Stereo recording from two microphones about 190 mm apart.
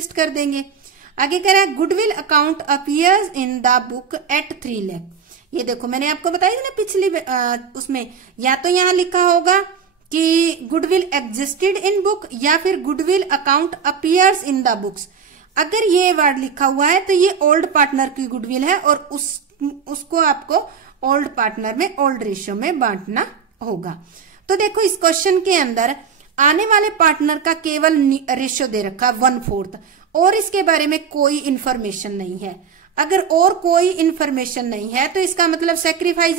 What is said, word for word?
कर देंगे। आगे कह रहा है goodwill account appears in the book eight three lakh. ये देखो मैंने आपको बताया था ना पिछली आ, उसमें या तो यहाँ लिखा होगा कि गुडविल एग्जिस्टेड इन बुक या फिर goodwill account appears in the books. अगर ये वर्ड लिखा हुआ है तो ये ओल्ड पार्टनर की गुडविल है और उस उसको आपको ओल्ड पार्टनर में ओल्ड रेशियो में बांटना होगा। तो देखो इस क्वेश्चन के अंदर आने वाले पार्टनर का केवल रेशियो दे रखा वन फोर्थ और इसके बारे में कोई इंफॉर्मेशन नहीं है। अगर और कोई इंफॉर्मेशन नहीं है तो इसका मतलब सैक्रिफाइस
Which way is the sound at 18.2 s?
45° right (ahead or behind).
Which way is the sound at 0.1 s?
45° right (ahead or behind).